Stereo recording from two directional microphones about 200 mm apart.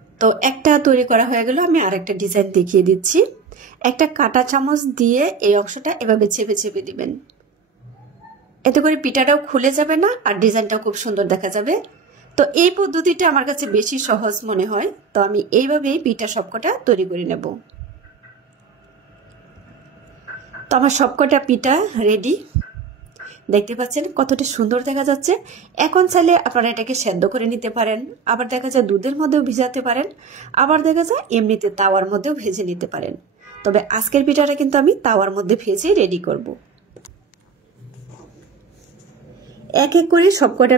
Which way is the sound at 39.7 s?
20° right (ahead or behind).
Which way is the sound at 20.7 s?
35° right (ahead or behind).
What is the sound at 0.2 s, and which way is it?
A woman's voice, 40° right (ahead or behind).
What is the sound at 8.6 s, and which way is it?
A woman's voice, 40° right (ahead or behind).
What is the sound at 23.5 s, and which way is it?
A woman's voice, 35° right (ahead or behind).